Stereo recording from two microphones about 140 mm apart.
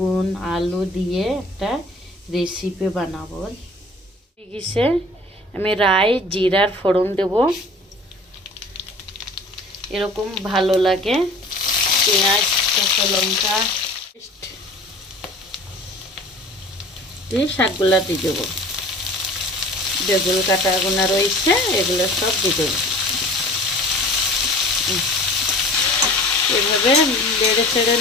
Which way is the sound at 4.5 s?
10° left (ahead or behind).